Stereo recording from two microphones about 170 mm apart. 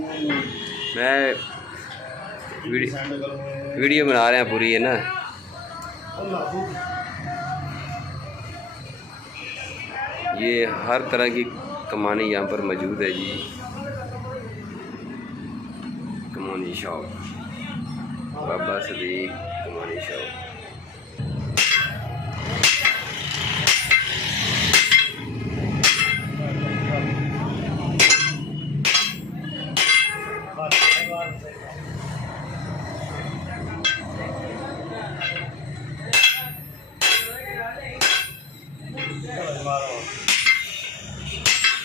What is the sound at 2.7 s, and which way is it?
A man's voice, 5° right (ahead or behind).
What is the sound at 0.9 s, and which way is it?
Speech, 10° right (ahead or behind).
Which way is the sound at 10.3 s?
10° right (ahead or behind).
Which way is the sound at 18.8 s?
15° right (ahead or behind).